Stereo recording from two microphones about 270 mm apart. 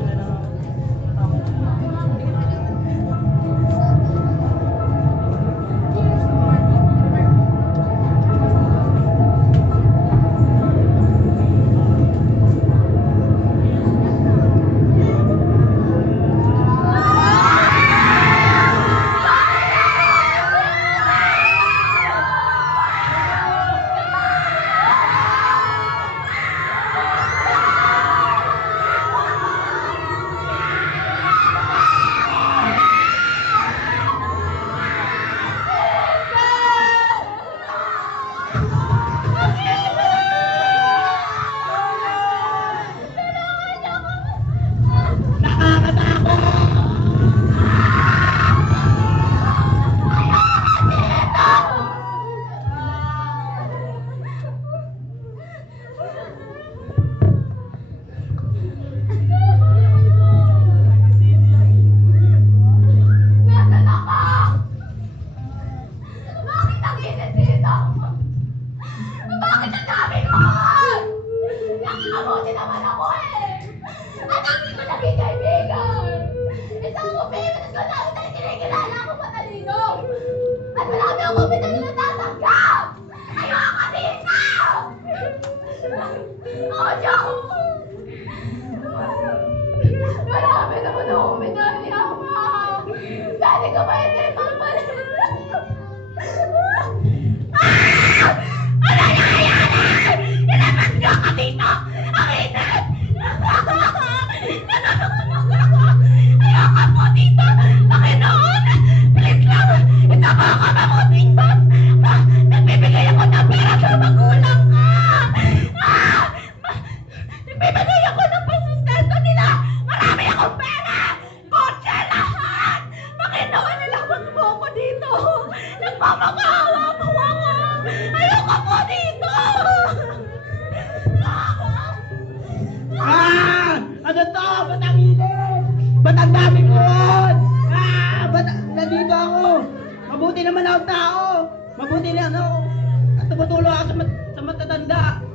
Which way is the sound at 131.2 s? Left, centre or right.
Centre.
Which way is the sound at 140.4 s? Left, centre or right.
Left.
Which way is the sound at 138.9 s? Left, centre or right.
Left.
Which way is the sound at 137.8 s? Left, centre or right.
Centre.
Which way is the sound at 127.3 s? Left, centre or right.
Centre.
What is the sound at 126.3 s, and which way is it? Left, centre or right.
Honk, centre.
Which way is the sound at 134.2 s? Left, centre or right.
Centre.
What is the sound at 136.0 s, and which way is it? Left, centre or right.
Music, left.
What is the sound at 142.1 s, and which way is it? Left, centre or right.
A man's voice, left.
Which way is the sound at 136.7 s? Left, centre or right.
Left.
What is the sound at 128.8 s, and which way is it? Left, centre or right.
Screaming, centre.